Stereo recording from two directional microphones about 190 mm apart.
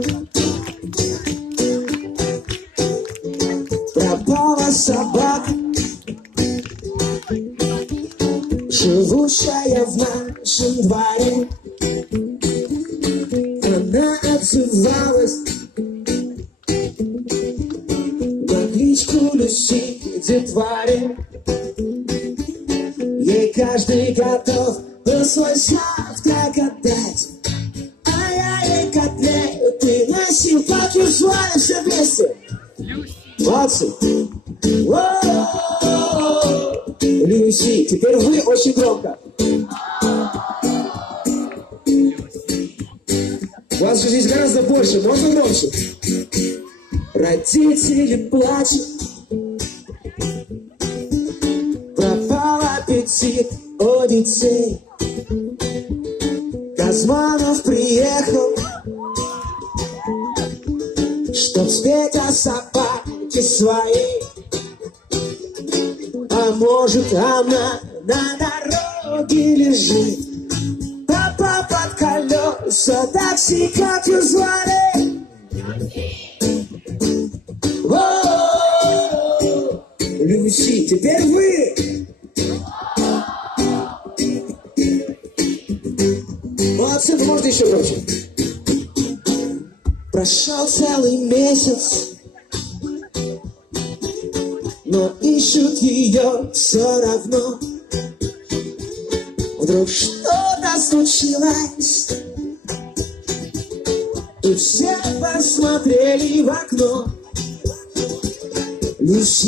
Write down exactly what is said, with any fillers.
Пропала собака, живущая в нашем дворе. Она отзывалась на кличку Люси Детворе. Ей каждый готов был свой завтрак отдать, а я ей котлеты носил. Как ее звали все вместе? Молодцы. Люси. Теперь вы очень громко. У вас же здесь гораздо больше. Можно громче? Родители плачут. Пропал аппетит у детей. Газманов приехал, чтоб спеть о собаке своей. А может, она на дороге лежит, попав под колеса такси. Как ее звали? О-о-о-о! Люси. Теперь вы. Молодцы, вы можете еще громче. Прошел целый месяц, но ищут ее все равно. Вдруг что-то случилось, и все посмотрели в окно. Люси.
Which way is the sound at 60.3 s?
20° left (ahead or behind).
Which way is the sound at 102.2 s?
15° left (ahead or behind).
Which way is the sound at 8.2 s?
20° left (ahead or behind).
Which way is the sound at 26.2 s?
50° left (ahead or behind).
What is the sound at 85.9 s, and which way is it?
Music, 50° left (ahead or behind).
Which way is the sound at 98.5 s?
5° left (ahead or behind).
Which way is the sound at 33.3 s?
20° left (ahead or behind).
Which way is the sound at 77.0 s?
20° left (ahead or behind).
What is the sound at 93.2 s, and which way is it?
Music, 25° left (ahead or behind).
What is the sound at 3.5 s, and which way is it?
Music, 20° left (ahead or behind).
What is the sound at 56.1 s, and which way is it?
Music, 10° left (ahead or behind).